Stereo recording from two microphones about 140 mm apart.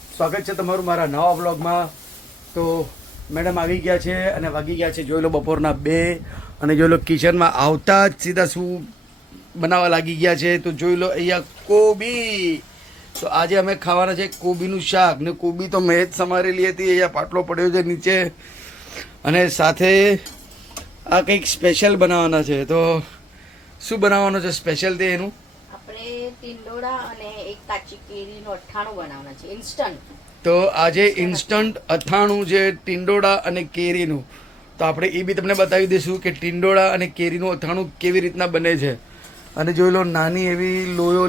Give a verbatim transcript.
સ્વાગત છે તમારું મારા નવા બ્લોગમાં. તો મેડમ આવી ગયા છે અને વાગી ગયા છે જોઈ લો બપોરના બે, અને જોઈ લો કિચનમાં આવતા જ સીધા શું બનાવવા લાગી ગયા છે. તો જોઈ લો અહીંયા કોબી. તો આજે અમે ખાવાના છે કોબીનું શાક, ને કોબી તો મેં જ સમારેલી હતી, અહીંયા પાટલો પડ્યો છે નીચે, અને સાથે આ કંઈક સ્પેશિયલ બનાવવાના છે. તો શું બનાવવાનું છે સ્પેશિયલ તે એનું? આપણે ટિંડોળા અને એક કાચી કેરીનું અથાણું બનાવવાના છે ઇન્સ્ટન્ટ. તો આજે ઇન્સ્ટન્ટ અથાણું છે ટિંડોળા અને કેરીનું. તો આપણે એ બી તમને બતાવી દઈશું કે ટિંડોળા અને કેરીનું અથાણું કેવી રીતના બને છે. અને જોઈ લો નાની એવી લોયો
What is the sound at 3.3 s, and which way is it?
Speech, 15° left (ahead or behind).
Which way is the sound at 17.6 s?
20° left (ahead or behind).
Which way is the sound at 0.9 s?
10° left (ahead or behind).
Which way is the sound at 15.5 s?
30° left (ahead or behind).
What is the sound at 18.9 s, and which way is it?
A man's voice, 5° left (ahead or behind).